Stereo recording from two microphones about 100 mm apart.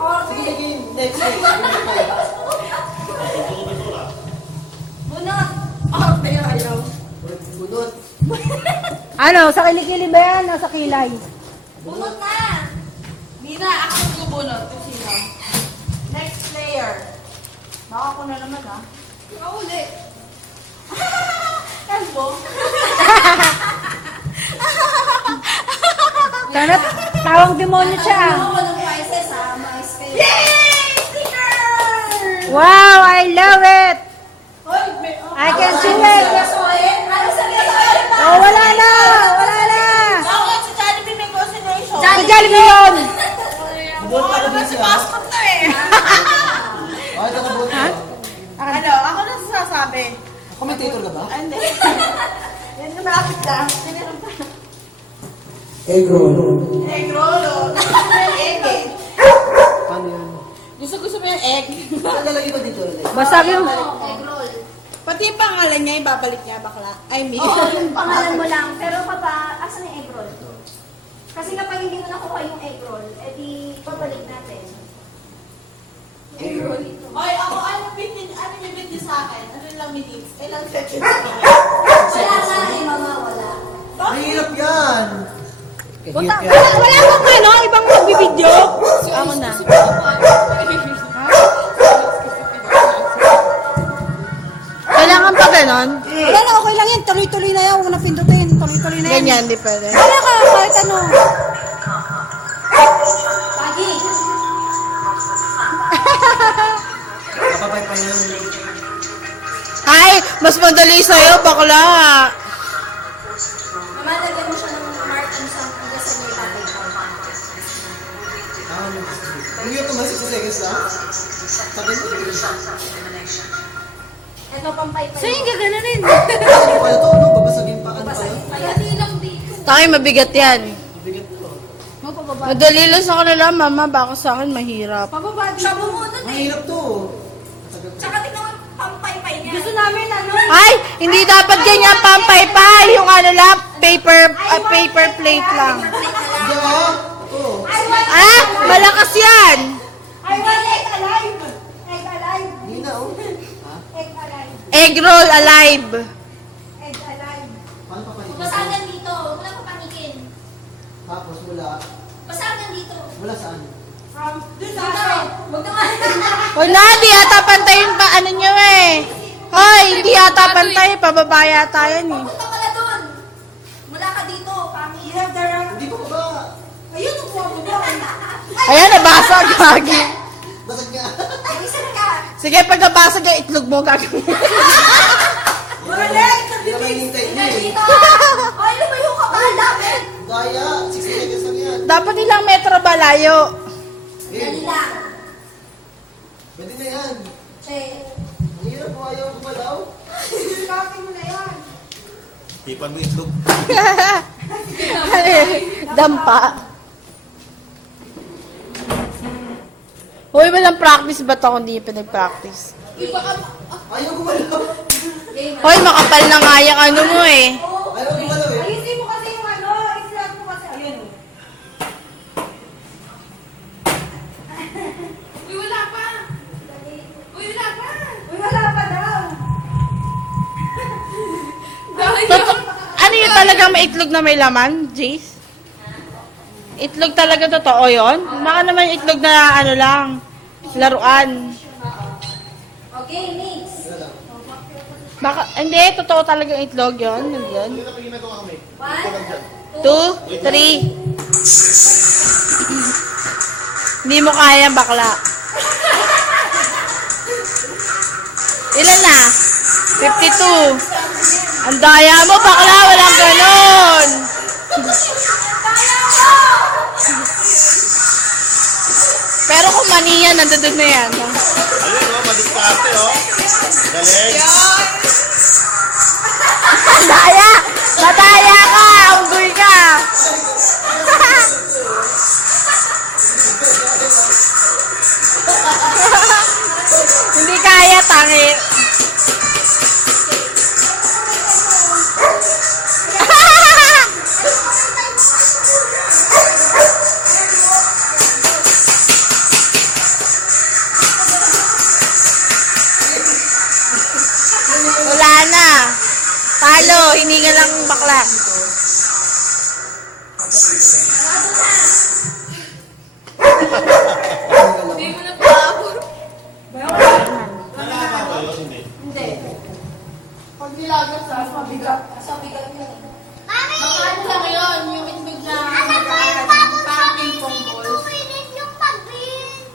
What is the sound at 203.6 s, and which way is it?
A child's voice, 5° right (ahead or behind).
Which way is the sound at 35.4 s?
25° left (ahead or behind).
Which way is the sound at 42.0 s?
5° left (ahead or behind).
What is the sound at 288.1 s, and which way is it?
Child singing, 15° right (ahead or behind).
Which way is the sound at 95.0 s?
15° right (ahead or behind).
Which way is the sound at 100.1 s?
15° left (ahead or behind).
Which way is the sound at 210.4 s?
5° left (ahead or behind).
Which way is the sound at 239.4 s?
15° right (ahead or behind).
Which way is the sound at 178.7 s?
15° right (ahead or behind).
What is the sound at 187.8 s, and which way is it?
A woman's voice, 30° right (ahead or behind).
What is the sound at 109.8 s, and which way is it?
A man's voice, 20° right (ahead or behind).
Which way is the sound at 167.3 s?
5° right (ahead or behind).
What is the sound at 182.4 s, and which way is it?
A woman's voice, 20° right (ahead or behind).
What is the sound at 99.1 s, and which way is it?
A man's voice, 25° right (ahead or behind).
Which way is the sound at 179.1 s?
Centre (ahead or behind).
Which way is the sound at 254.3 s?
15° right (ahead or behind).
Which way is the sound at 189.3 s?
25° right (ahead or behind).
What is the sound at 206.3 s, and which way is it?
A woman's voice, 40° right (ahead or behind).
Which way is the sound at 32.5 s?
10° right (ahead or behind).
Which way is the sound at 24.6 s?
30° right (ahead or behind).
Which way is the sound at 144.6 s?
20° right (ahead or behind).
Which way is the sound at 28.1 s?
10° left (ahead or behind).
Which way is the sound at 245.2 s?
15° right (ahead or behind).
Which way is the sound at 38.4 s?
30° left (ahead or behind).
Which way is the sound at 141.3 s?
15° right (ahead or behind).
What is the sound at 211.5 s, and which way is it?
Speech, 20° right (ahead or behind).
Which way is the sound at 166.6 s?
20° right (ahead or behind).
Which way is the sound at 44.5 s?
Centre (ahead or behind).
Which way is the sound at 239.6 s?
5° right (ahead or behind).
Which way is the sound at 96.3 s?
40° right (ahead or behind).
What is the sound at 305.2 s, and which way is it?
Child singing, 5° right (ahead or behind).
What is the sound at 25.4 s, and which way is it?
Snicker, centre (ahead or behind).